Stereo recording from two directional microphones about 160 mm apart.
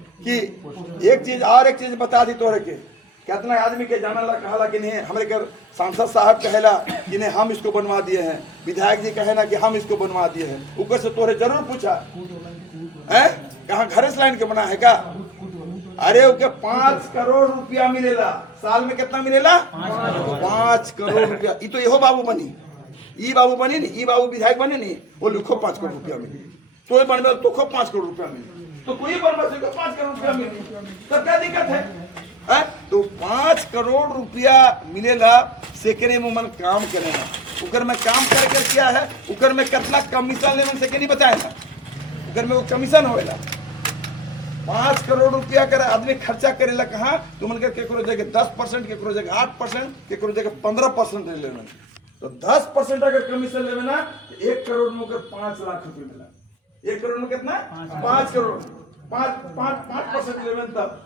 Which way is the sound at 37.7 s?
20° left (ahead or behind).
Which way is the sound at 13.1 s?
20° left (ahead or behind).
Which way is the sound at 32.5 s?
20° left (ahead or behind).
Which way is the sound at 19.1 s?
20° left (ahead or behind).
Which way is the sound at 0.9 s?
20° left (ahead or behind).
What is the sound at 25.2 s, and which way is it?
A man's voice, 20° left (ahead or behind).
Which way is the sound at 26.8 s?
15° left (ahead or behind).